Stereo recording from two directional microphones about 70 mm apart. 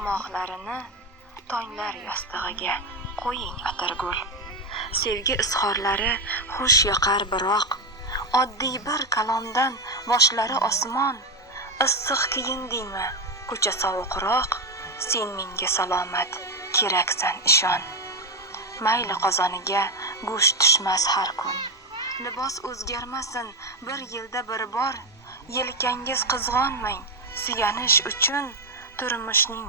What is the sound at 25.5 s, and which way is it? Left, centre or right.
A woman's voice, left.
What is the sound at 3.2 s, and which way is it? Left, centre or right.
Speech, centre.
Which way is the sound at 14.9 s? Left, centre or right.
Left.